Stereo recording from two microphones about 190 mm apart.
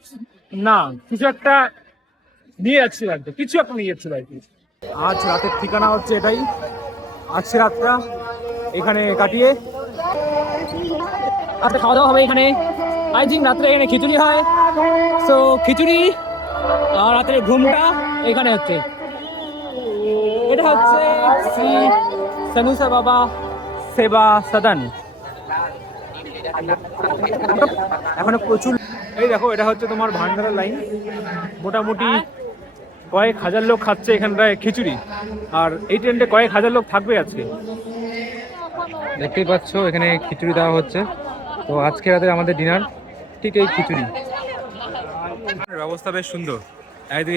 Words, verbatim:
না, কিছু একটা নিয়ে যাচ্ছি বাড়িতে, কিছু একটা নিয়ে যাচ্ছি বাড়িতে। আজ রাতের ঠিকানা হচ্ছে এটাই, আজকে রাতটা এখানে কাটিয়ে রাতে খাওয়া দাওয়া হবে এখানে। আই থিঙ্ক রাত্রে এখানে খিচুড়ি হয়, সো খিচুড়ি আর রাতের ঘুমটা এখানে হচ্ছে। এটা হচ্ছে শ্রী সনুসা বাবা সেবা সদন। এখনো প্রচুর, এই দেখো এটা হচ্ছে তোমার ভান্ডারের লাইন, মোটামুটি কয়েক হাজার লোক খাচ্ছে এখানটায় খিচুড়ি, আর এই ট্রেনটা কয়েক হাজার লোক থাকবে আজকে। দেখতেই পাচ্ছ এখানে খিচুড়ি দেওয়া হচ্ছে, তো আজকে রাতে আমাদের ডিনার ঠিক এই খিচুড়ি। ব্যবস্থা বেশ সুন্দর, একদিকে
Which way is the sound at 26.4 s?
50° left (ahead or behind).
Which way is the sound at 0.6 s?
5° right (ahead or behind).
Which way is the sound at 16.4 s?
20° left (ahead or behind).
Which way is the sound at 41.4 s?
30° left (ahead or behind).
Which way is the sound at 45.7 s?
10° left (ahead or behind).